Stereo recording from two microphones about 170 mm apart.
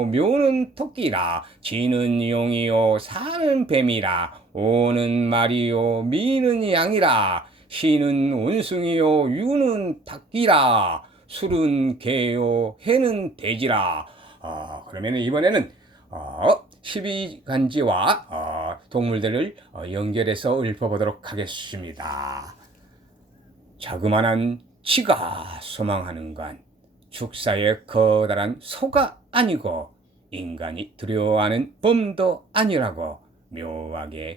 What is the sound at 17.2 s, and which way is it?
Speech, 30° right (ahead or behind).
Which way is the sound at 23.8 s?
35° right (ahead or behind).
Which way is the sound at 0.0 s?
35° right (ahead or behind).